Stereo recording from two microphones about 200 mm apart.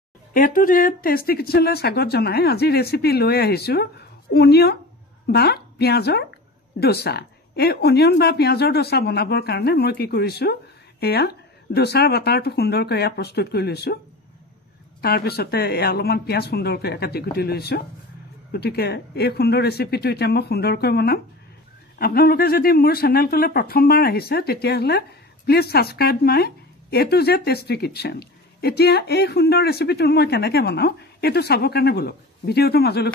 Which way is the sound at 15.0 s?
50° left (ahead or behind).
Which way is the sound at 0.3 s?
45° left (ahead or behind).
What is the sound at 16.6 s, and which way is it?
Speech, 55° left (ahead or behind).